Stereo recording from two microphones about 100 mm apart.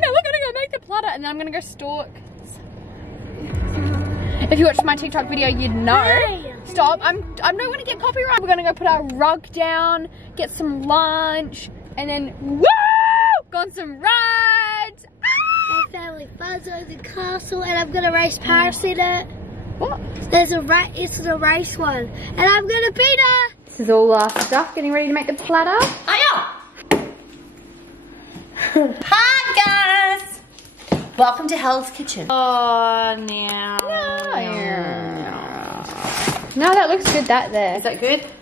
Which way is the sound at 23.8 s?
20° right (ahead or behind).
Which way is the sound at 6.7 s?
20° left (ahead or behind).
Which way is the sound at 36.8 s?
15° left (ahead or behind).